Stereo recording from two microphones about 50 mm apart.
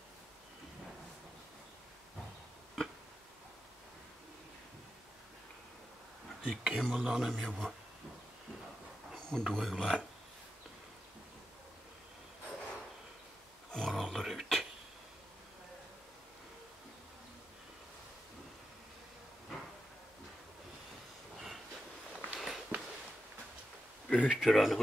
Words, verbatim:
Ikke må la dem jobbe. Og da er jeg glad. Hun har aldri ut. Yhtärän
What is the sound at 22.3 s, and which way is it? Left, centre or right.
Walk, centre.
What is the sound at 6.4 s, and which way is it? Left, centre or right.
Speech, centre.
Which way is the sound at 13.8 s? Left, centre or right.
Centre.